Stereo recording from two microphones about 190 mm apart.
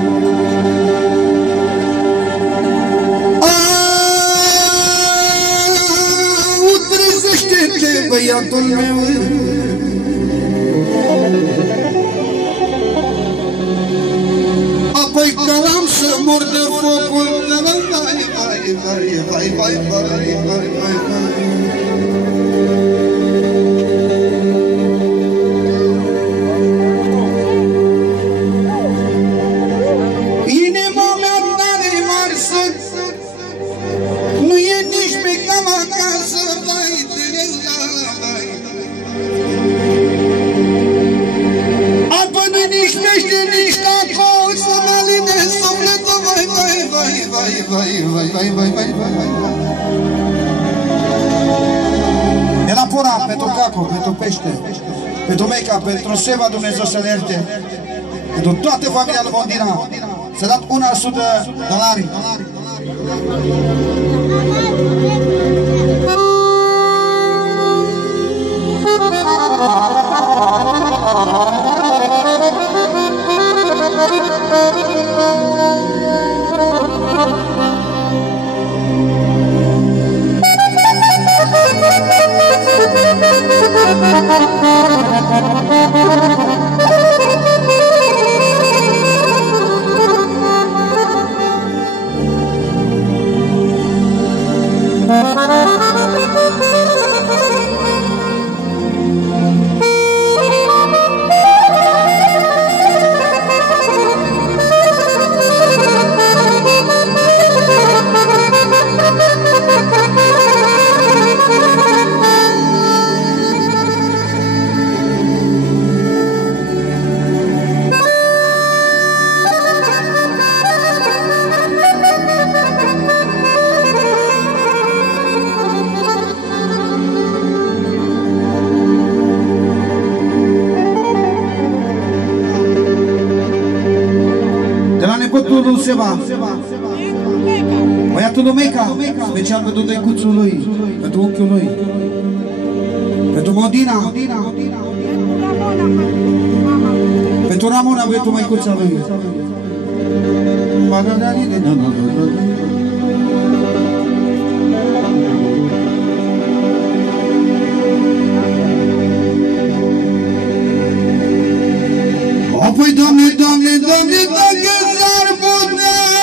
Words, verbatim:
Apoi călam să mor de focul. Vai, vai, vai, vai, vai, vai, vai, vai, vai. Inima mea tare varsă, nu e nici pe cam acasă. Vai de la, vai. Apă nu nici mește, nici caco, să mă alinez sufletul. Vai, vai, vai, vai, vai, vai, vai, vai, vai, vai, vai, vai. E la pura, pentru caco, pentru pește, pentru Meca, pentru Seva, Dumnezeu să le ierte, pentru toată familia lui Bondina, să dat o sută dolari. Nepotul lui Seva, băiatul lui Meca, special pentru tăicuțul lui, pentru unchiul lui, pentru Modina, pentru Ramona, pentru măicuța lui. Apoi, Doamne, Doamne, Doamne, dacă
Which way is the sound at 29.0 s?
50° right (ahead or behind).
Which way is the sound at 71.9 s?
25° right (ahead or behind).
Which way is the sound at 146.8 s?
35° right (ahead or behind).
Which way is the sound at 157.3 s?
45° right (ahead or behind).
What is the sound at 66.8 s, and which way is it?
Music, 60° right (ahead or behind).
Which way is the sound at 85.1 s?
50° right (ahead or behind).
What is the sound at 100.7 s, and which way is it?
Music, 30° right (ahead or behind).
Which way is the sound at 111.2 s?
55° right (ahead or behind).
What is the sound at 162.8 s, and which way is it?
Speech, 50° right (ahead or behind).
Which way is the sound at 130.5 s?
5° right (ahead or behind).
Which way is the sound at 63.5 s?
40° right (ahead or behind).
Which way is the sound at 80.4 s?
50° right (ahead or behind).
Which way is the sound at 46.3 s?
35° left (ahead or behind).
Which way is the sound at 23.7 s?
60° right (ahead or behind).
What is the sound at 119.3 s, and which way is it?
Music, 60° right (ahead or behind).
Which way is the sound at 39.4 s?
45° left (ahead or behind).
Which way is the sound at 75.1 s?
25° right (ahead or behind).